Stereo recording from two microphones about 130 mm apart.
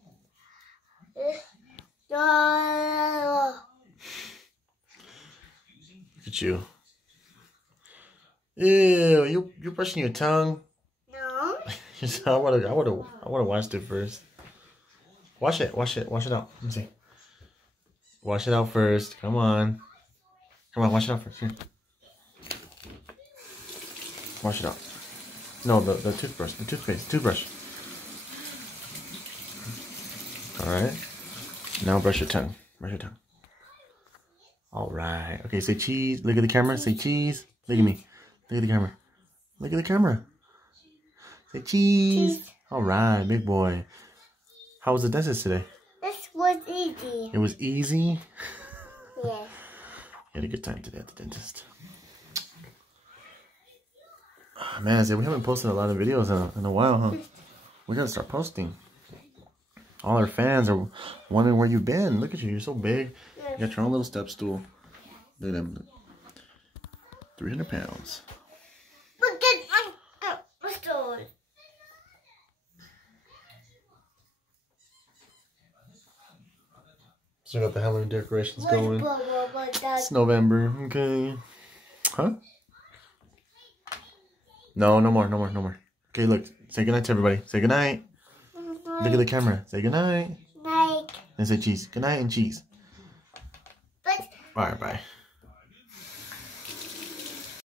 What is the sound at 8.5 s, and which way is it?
Speech, 10° right (ahead or behind).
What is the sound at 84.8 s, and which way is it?
Speech, 10° right (ahead or behind).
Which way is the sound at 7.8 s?
10° right (ahead or behind).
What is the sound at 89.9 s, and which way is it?
Speech, 35° right (ahead or behind).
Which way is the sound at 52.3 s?
25° right (ahead or behind).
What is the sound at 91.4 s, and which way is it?
Speech, 30° right (ahead or behind).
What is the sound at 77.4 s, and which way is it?
Speech, 5° right (ahead or behind).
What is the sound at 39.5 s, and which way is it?
Speech, 25° right (ahead or behind).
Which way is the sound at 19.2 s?
10° left (ahead or behind).